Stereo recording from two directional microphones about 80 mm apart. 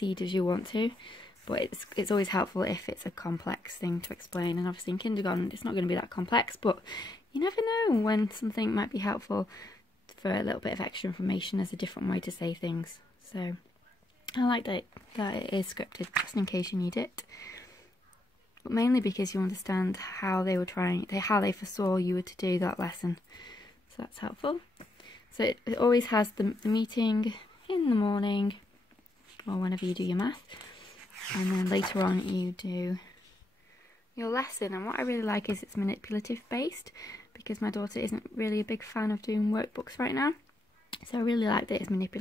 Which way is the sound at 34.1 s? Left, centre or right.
Left.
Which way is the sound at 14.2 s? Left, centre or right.
Left.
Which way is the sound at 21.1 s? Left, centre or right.
Left.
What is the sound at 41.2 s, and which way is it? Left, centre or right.
Speech, left.